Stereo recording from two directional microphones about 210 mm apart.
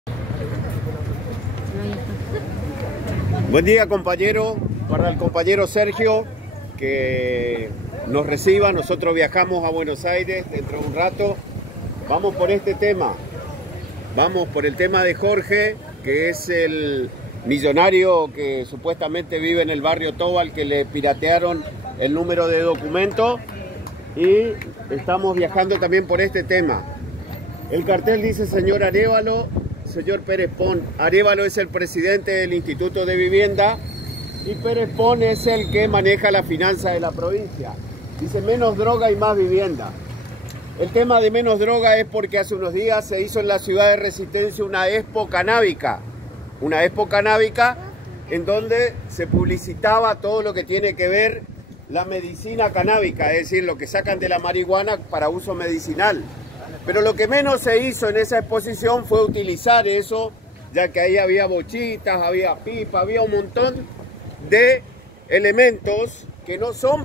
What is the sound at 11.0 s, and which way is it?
Speech, 35° right (ahead or behind).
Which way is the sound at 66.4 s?
20° left (ahead or behind).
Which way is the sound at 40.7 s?
25° right (ahead or behind).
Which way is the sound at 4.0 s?
20° right (ahead or behind).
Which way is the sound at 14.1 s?
50° right (ahead or behind).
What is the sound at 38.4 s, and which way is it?
Speech, 20° right (ahead or behind).